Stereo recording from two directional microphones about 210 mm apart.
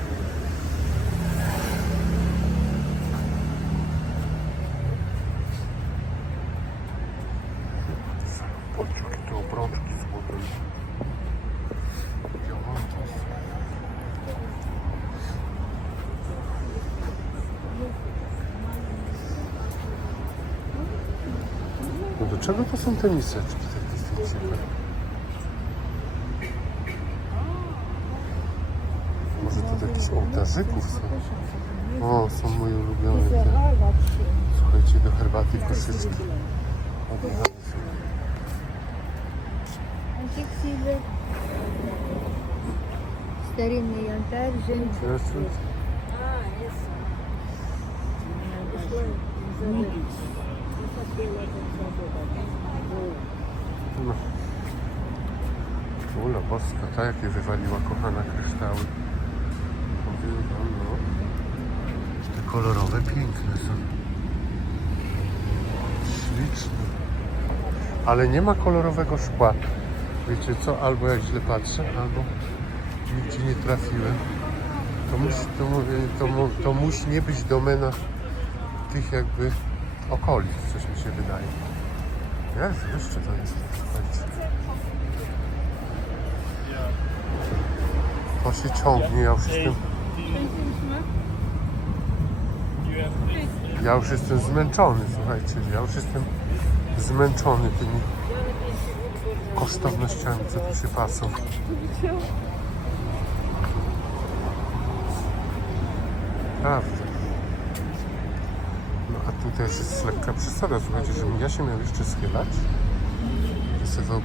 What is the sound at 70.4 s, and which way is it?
Speech, 25° left (ahead or behind).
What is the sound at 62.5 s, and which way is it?
Speech, 15° left (ahead or behind).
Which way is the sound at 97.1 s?
15° left (ahead or behind).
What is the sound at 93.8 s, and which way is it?
Speech, centre (ahead or behind).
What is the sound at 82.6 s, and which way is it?
Speech, 15° left (ahead or behind).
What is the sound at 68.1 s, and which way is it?
Speech, centre (ahead or behind).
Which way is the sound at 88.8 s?
15° left (ahead or behind).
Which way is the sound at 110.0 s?
15° left (ahead or behind).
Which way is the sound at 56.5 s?
Centre (ahead or behind).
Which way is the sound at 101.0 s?
15° left (ahead or behind).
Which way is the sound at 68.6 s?
Centre (ahead or behind).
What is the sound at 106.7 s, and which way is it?
Speech, 15° left (ahead or behind).